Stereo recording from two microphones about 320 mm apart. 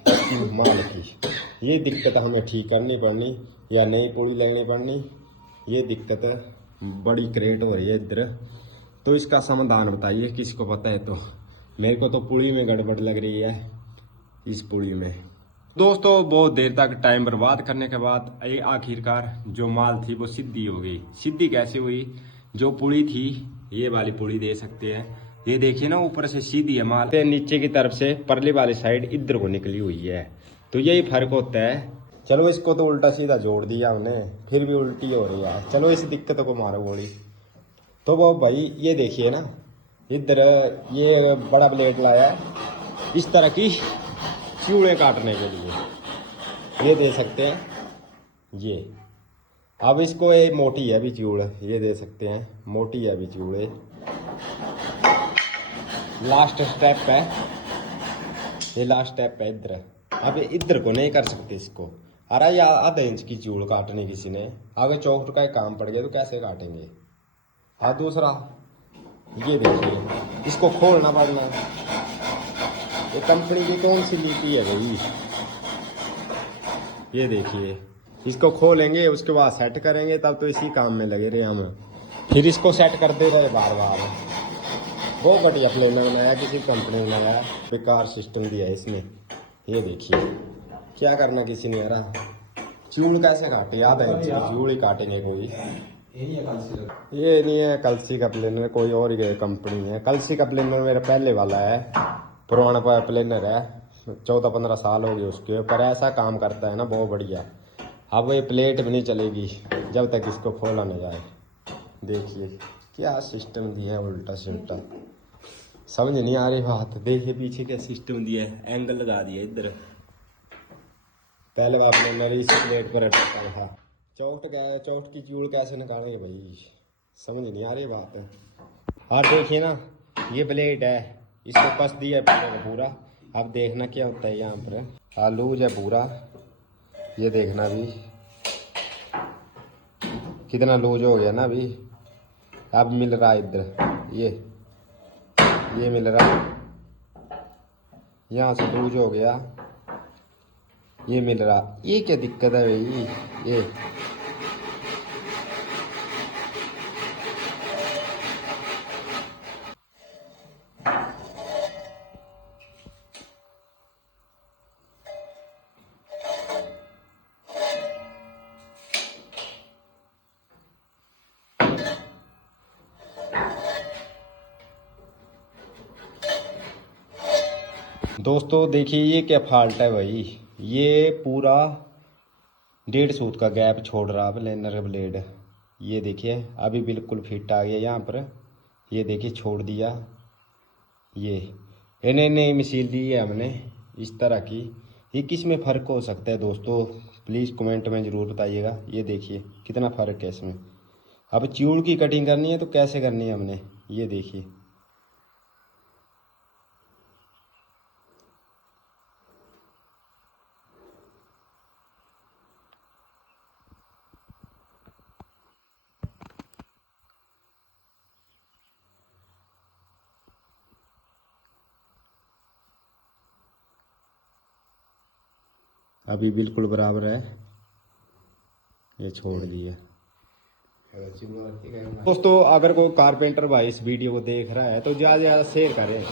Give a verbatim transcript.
माल की। ये दिक्कत हमें ठीक करनी पड़नी या नई पुली लगनी पड़नी, ये दिक्कत बड़ी क्रिएट हो रही है इधर। तो इसका समाधान बताइए, किसको पता है तो। मेरे को तो पुली में गड़बड़ लग रही है, इस पुली में। दोस्तों बहुत देर तक टाइम बर्बाद करने के बाद ये आखिरकार जो माल थी वो सीधी हो गई। सीधी कैसे हुई? जो पुली थी, ये वाली पुली दे सकते हैं, ये देखिए ना ऊपर से सीधी है माल, नीचे की तरफ से परली वाली साइड इधर को निकली हुई है। तो यही फर्क होता है। चलो इसको तो उल्टा सीधा जोड़ दिया हमने, फिर भी उल्टी हो रही है। चलो इस दिक्कत को मारो गोली। तो वो भाई ये देखिए ना, इधर ये बड़ा ब्लेड लाया है इस तरह की चूड़े काटने के लिए, ये दे सकते हैं। ये अब इसको ये मोटी है अभी चूड़, ये दे सकते हैं, मोटी है अभी चूड़े। लास्ट स्टेप है ये, लास्ट स्टेप है इधर। अब इधर को नहीं कर सकते इसको। अरे यार आधा इंच की चूड़ काटनी किसी ने, आगे चौखट का काम पड़ गया तो कैसे काटेंगे। हाँ दूसरा ये देखिए, इसको खोलना पड़ना। ये कंपनी की कौन सी लीटी है भाई, ये देखिए। इसको खोलेंगे उसके बाद सेट करेंगे, तब तो इसी काम में लगे रहे हम। फिर इसको सेट करते रहे बार बार। बहुत बढ़िया प्लेनर बनाया, किसी कंपनी ने बनाया, बेकार सिस्टम दिया है इसमें। ये देखिए क्या करना किसी ने यार, चूड़ कैसे काटे, आधा इंच की चूड़ ही काटेंगे कोई। ये नहीं है कलसी का प्लेनर, कोई और ही कंपनी है। कलसी का प्लेनर मेरा पहले वाला है, पुराना प्लेनर है, चौदह पंद्रह साल हो गए उसके, पर ऐसा काम करता है ना बहुत बढ़िया। अब ये प्लेट भी नहीं चलेगी जब तक इसको खोला न जाए। देखिए क्या सिस्टम दिया है, उल्टा सिल्टा, समझ नहीं आ रही बात। देखिए पीछे क्या सिस्टम दिया है, एंगल लगा दिया इधर। पहले आपने मेरी इस प्लेट पर अटका था। चौट क्या, चौट की चूड़ कैसे निकालेंगे भाई, समझ नहीं आ रही बात है। और देखिए ना ये प्लेट है, इसको कस दिया है पूरा का पूरा। अब देखना क्या होता है यहाँ पर। हाँ लूज है पूरा, ये देखना भी कितना लूज हो गया ना अभी। अब मिल रहा है इधर, ये ये मिल रहा है, यहाँ से लूज हो गया, ये मिल रहा। ये क्या दिक्कत है भाई, ये दोस्तों देखिए ये क्या फॉल्ट है भाई। ये पूरा डेढ़ सूत का गैप छोड़ रहा है प्लेनर का ब्लेड। ये देखिए अभी बिल्कुल फिट आ गया यहाँ पर, ये देखिए छोड़ दिया। ये इन्हें नई मशीन ली है हमने इस तरह की। ये किस में फ़र्क हो सकता है दोस्तों, प्लीज़ कमेंट में ज़रूर बताइएगा। ये देखिए कितना फ़र्क है इसमें। अब चूड़ की कटिंग करनी है तो कैसे करनी है हमने, ये देखिए। अभी बिल्कुल बराबर है, ये छोड़ दिया। दोस्तों अगर कोई कारपेंटर भाई इस वीडियो को देख रहा है तो ज़्यादा से ज़्यादा शेयर करें।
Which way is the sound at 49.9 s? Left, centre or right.
Centre.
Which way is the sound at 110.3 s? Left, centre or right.
Centre.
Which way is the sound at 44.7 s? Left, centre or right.
Centre.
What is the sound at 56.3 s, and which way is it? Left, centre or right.
Speech, centre.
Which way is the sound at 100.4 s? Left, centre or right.
Right.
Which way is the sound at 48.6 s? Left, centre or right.
Centre.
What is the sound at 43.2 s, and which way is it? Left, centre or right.
A man's voice, centre.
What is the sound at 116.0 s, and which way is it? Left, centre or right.
A man's voice, centre.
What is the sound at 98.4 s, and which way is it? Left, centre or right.
A man's voice, centre.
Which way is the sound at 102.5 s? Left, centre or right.
Centre.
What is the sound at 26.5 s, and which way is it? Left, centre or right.
A man's voice, centre.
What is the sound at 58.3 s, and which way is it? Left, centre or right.
Speech, centre.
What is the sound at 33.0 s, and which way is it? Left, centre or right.
A man's voice, centre.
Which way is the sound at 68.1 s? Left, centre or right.
Centre.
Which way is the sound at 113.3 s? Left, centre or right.
Centre.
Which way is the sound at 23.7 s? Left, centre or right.
Centre.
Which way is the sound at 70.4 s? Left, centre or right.
Centre.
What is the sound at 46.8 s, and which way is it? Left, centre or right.
A man's voice, centre.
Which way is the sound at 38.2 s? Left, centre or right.
Centre.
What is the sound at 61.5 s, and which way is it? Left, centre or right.
Speech, centre.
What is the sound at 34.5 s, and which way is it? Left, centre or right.
A man's voice, centre.